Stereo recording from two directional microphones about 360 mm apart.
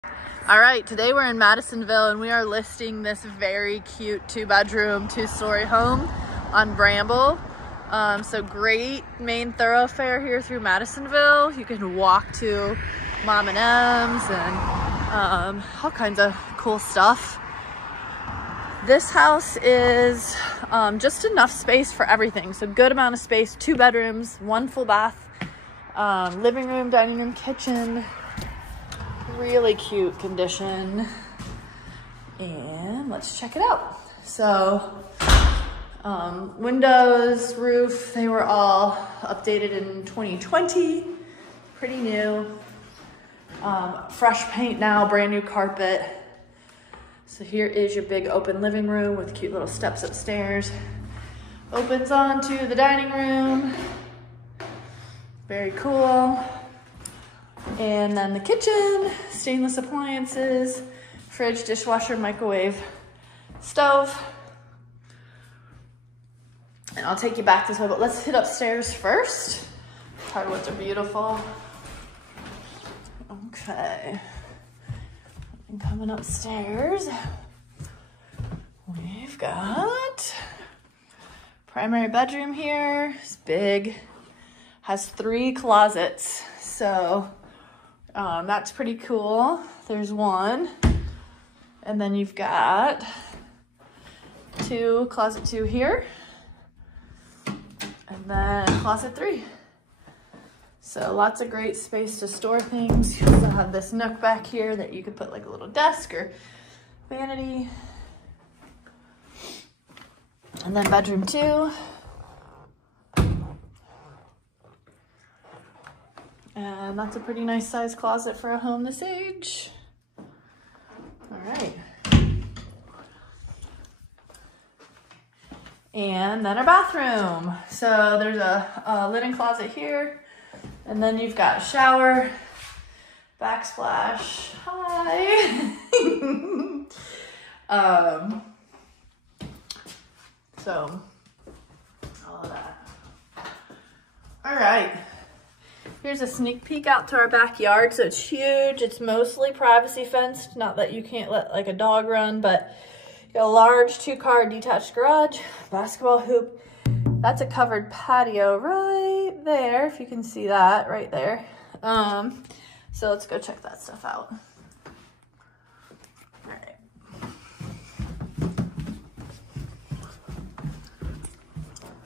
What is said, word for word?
All right, today we're in Madisonville and we are listing this very cute two bedroom, two story home on Bramble. Um, so great main thoroughfare here through Madisonville. You can walk to Mom and M's and um, all kinds of cool stuff. This house is um, just enough space for everything. So good amount of space, two bedrooms, one full bath, um, living room, dining room, kitchen. Really cute condition. And let's check it out. So um, windows, roof, they were all updated in twenty twenty. Pretty new. Um, fresh paint now, brand new carpet. So here is your big open living room with cute little steps upstairs. Opens onto the dining room. Very cool. And then the kitchen, stainless appliances, fridge, dishwasher, microwave, stove. And I'll take you back this way, but let's hit upstairs first. Hardwoods are beautiful. Okay. And coming upstairs, we've got primary bedroom here. It's big, has three closets. So um, that's pretty cool. There's one. And then you've got two, closet two here. And then closet three. So lots of great space to store things. You also have this nook back here that you could put like a little desk or vanity. And then bedroom two. And that's a pretty nice size closet for a home this age. All right. And then our bathroom. So there's a, a linen closet here. And then you've got a shower, backsplash, hi. um, so, all of that. All right, here's a sneak peek out to our backyard. So it's huge, it's mostly privacy fenced. Not that you can't let like a dog run, but you got a large two car detached garage, basketball hoop. That's a covered patio right there, if you can see that right there. Um, so let's go check that stuff out. All right.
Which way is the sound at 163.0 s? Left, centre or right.
Centre.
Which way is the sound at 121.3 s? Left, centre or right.
Centre.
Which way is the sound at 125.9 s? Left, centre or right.
Centre.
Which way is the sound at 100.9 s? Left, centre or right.
Centre.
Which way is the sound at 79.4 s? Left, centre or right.
Centre.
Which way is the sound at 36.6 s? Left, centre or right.
Centre.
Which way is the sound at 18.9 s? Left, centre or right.
Centre.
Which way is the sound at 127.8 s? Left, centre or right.
Centre.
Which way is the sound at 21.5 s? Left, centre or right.
Centre.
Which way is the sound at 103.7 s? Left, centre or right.
Centre.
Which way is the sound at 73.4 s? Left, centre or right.
Centre.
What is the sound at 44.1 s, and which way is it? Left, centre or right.
A woman's voice, centre.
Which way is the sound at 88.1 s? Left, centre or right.
Centre.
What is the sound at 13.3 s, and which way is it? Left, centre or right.
Speech, centre.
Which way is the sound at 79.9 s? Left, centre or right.
Centre.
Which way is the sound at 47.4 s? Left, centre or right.
Centre.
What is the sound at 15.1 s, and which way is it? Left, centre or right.
Speech, centre.